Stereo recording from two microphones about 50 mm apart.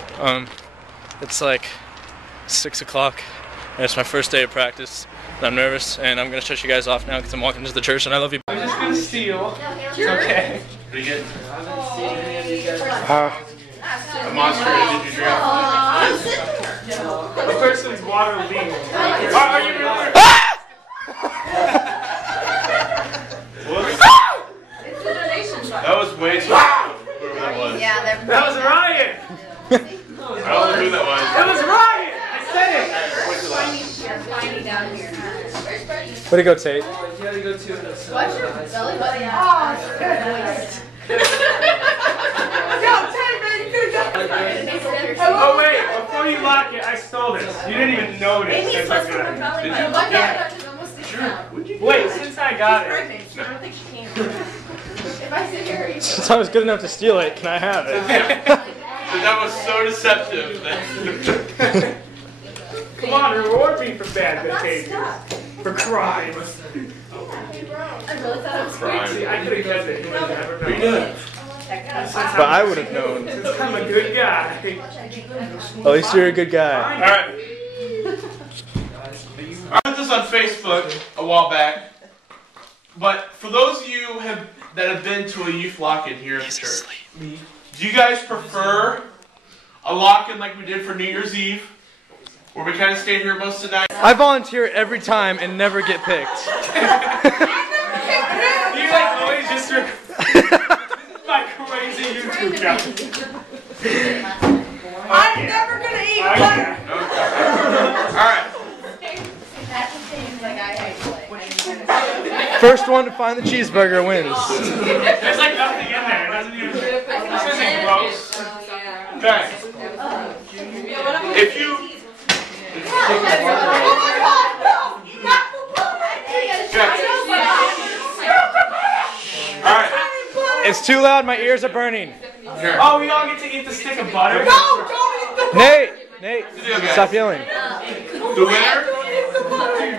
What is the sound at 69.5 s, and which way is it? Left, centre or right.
Speech, left.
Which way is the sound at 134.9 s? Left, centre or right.
Right.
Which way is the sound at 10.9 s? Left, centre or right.
Centre.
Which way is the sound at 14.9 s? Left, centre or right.
Right.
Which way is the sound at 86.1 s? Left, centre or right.
Centre.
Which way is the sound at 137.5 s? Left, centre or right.
Centre.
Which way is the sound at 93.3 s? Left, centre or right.
Centre.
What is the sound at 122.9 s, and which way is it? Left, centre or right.
Chatter, centre.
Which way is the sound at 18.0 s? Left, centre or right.
Left.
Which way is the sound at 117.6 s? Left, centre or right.
Centre.